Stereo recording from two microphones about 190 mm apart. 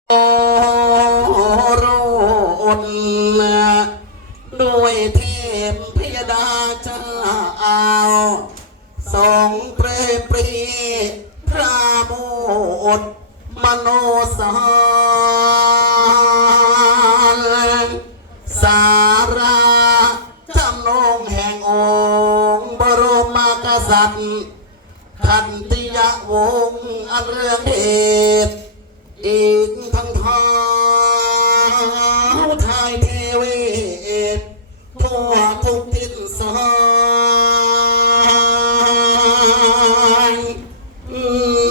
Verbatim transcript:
รุณด้วยเทพพยดาเจ้าทรงเปรปรีพระโมทมโนสารสาราจำนงแห่งองค์บรมกษัตริย์ขันติยวงศ์อันเรืองเดชอีกทั้งท้าวไทยเทวีทั่วทุกทิศสาย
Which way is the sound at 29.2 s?
55° right (ahead or behind).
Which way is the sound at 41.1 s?
55° right (ahead or behind).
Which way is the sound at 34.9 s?
55° right (ahead or behind).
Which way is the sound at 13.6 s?
55° right (ahead or behind).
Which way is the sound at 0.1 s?
55° right (ahead or behind).